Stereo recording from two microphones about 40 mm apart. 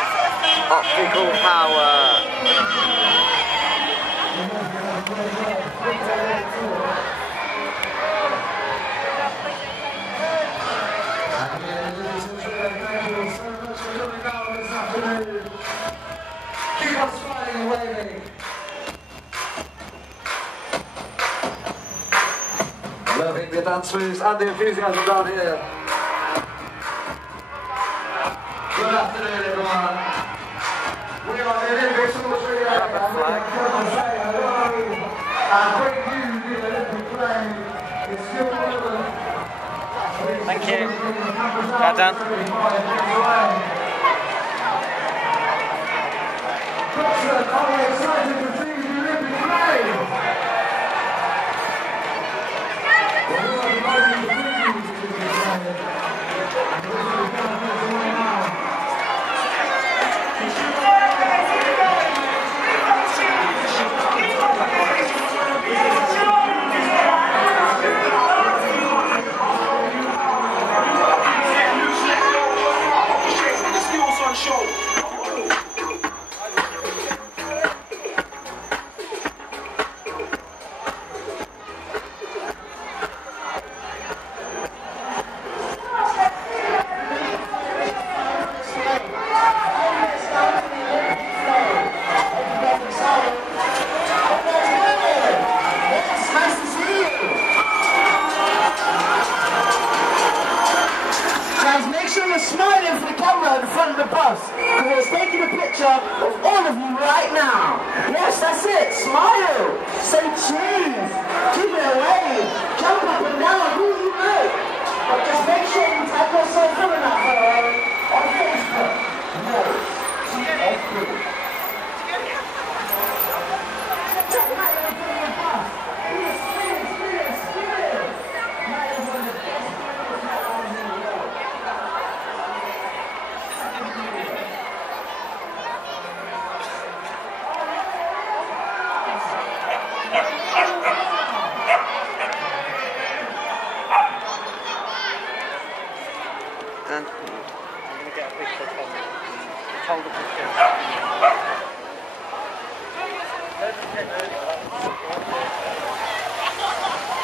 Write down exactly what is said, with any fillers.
Optical power. Keep on smiling and waving. Loving the dance moves and the enthusiasm down here. Good afternoon, everyone. We are the Olympics all three days. I'm going to come and say hello and bring you the Olympic flag. It's still relevant. Thank you. Well done. Brookston, are we excited to see the Olympic flag? Well, we are invited to bring you the Olympic flag. Smiling for the camera in front of the bus, because it's taking a picture of all of you right now. Yes, that's it. Smile. Say cheese. Give it away. Jump up and down. Who you know? But just make sure you tag yourself in that photo on Facebook. No. T F B. I'm going to get a picture from you. Hold the picture.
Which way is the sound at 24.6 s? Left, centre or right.
Right.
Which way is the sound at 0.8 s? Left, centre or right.
Centre.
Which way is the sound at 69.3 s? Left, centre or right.
Left.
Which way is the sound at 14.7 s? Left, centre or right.
Right.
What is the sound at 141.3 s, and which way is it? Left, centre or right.
Chatter, centre.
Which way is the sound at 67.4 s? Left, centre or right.
Left.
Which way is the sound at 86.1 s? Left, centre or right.
Centre.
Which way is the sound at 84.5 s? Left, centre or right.
Left.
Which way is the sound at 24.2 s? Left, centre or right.
Centre.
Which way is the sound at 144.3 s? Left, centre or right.
Left.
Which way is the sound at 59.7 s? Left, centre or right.
Centre.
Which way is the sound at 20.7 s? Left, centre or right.
Centre.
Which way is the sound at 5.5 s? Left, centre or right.
Centre.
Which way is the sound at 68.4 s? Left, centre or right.
Left.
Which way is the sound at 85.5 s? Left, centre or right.
Centre.